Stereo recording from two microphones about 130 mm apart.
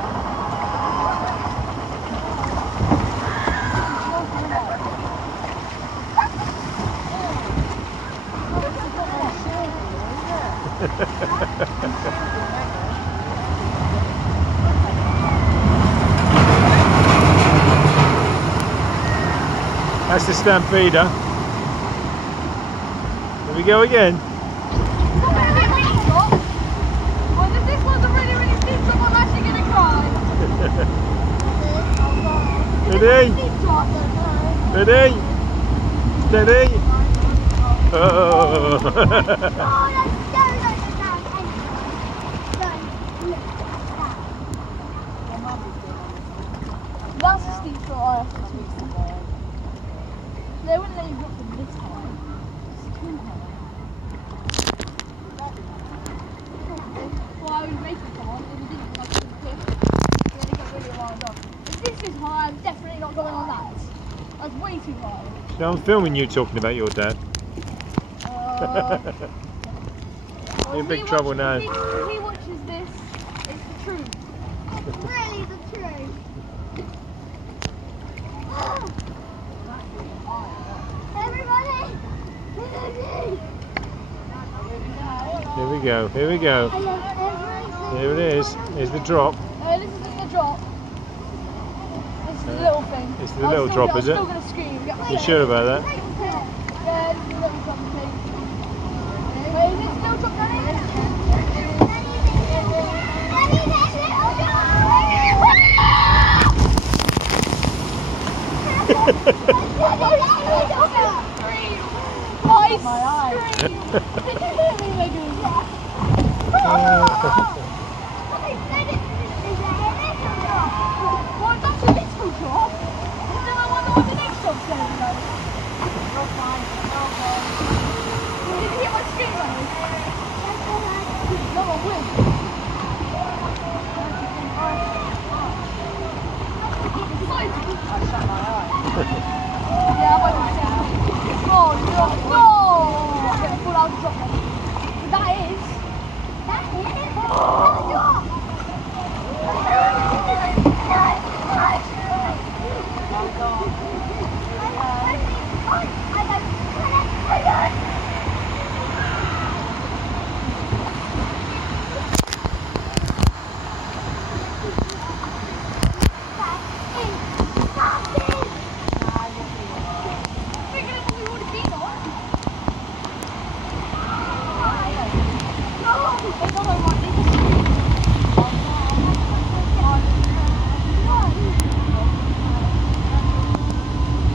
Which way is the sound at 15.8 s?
15° left (ahead or behind).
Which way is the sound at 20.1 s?
25° right (ahead or behind).